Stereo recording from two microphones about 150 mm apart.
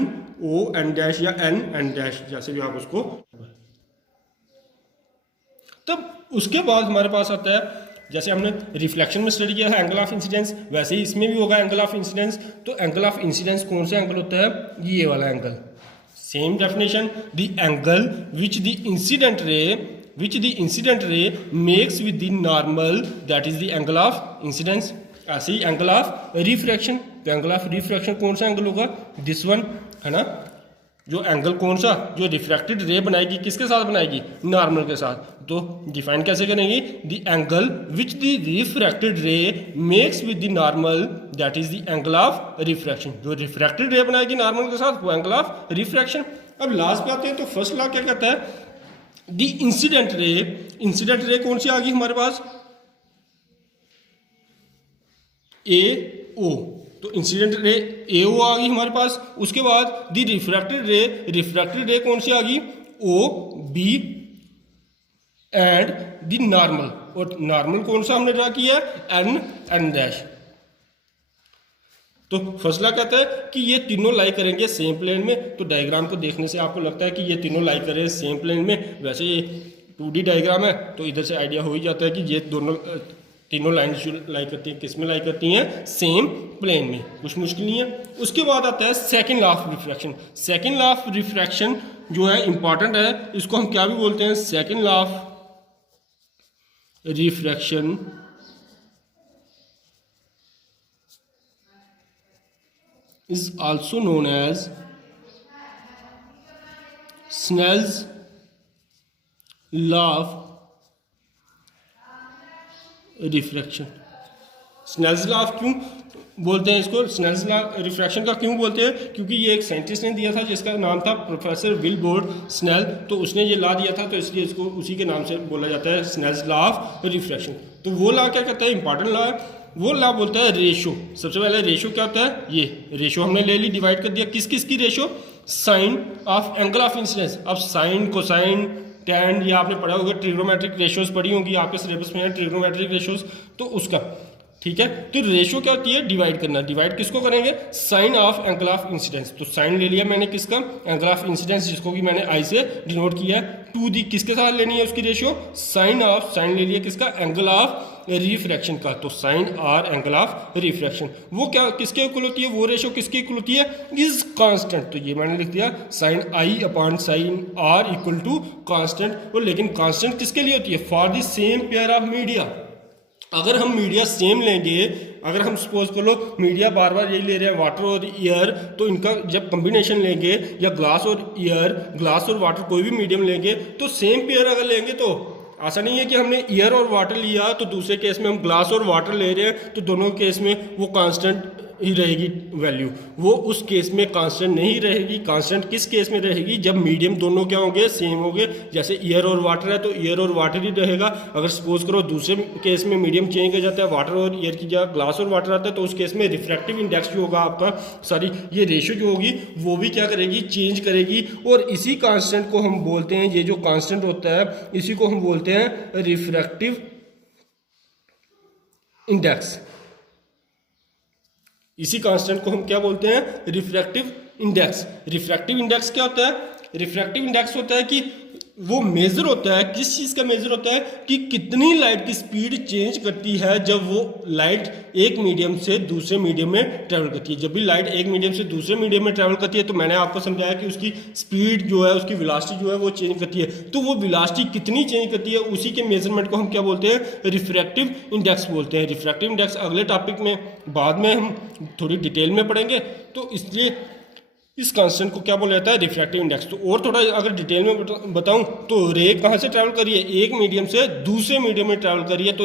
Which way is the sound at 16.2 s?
65° right (ahead or behind).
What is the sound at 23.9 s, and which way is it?
A man's voice, 45° right (ahead or behind).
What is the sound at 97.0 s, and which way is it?
A man's voice, 50° right (ahead or behind).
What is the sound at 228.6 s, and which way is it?
A man's voice, 40° right (ahead or behind).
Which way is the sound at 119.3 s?
60° right (ahead or behind).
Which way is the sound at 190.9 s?
60° right (ahead or behind).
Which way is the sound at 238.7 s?
50° right (ahead or behind).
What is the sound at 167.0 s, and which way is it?
A man's voice, 60° right (ahead or behind).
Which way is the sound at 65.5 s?
70° right (ahead or behind).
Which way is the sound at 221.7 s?
60° right (ahead or behind).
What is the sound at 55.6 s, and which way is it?
A man's voice, 45° right (ahead or behind).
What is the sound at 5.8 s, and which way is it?
A man's voice, 50° right (ahead or behind).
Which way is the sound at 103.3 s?
60° right (ahead or behind).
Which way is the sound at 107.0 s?
60° right (ahead or behind).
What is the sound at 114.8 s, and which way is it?
A man's voice, 45° right (ahead or behind).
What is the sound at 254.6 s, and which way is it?
A man's voice, 60° right (ahead or behind).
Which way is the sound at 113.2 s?
55° right (ahead or behind).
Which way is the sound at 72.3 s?
50° right (ahead or behind).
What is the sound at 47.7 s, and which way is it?
A man's voice, 55° right (ahead or behind).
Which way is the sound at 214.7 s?
90° right.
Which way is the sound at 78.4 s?
35° right (ahead or behind).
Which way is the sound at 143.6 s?
60° right (ahead or behind).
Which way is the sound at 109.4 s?
55° right (ahead or behind).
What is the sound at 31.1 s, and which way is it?
Speech, 45° right (ahead or behind).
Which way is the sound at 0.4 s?
25° right (ahead or behind).